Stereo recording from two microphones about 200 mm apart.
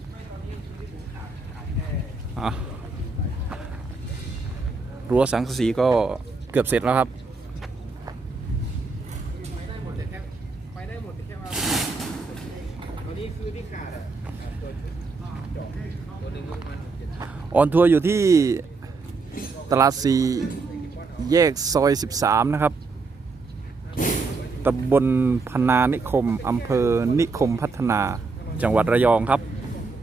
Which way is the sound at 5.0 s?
5° right (ahead or behind).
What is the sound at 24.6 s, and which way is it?
Speech, 10° right (ahead or behind).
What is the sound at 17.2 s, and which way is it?
A man's voice, 10° right (ahead or behind).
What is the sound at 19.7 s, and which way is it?
Speech, 15° right (ahead or behind).